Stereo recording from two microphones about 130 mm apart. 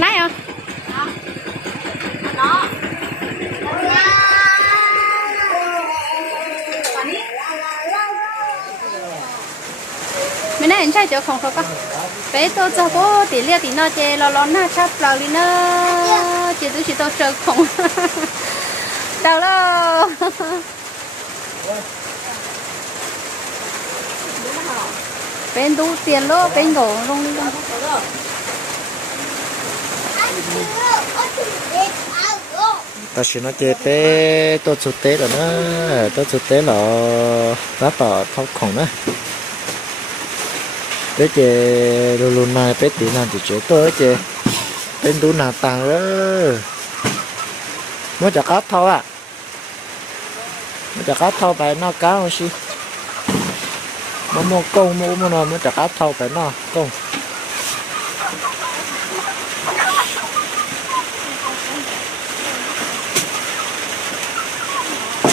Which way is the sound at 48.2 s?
5° left (ahead or behind).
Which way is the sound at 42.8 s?
45° left (ahead or behind).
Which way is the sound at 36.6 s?
15° left (ahead or behind).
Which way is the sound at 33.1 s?
20° left (ahead or behind).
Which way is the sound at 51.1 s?
15° left (ahead or behind).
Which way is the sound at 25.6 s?
15° left (ahead or behind).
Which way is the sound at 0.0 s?
15° left (ahead or behind).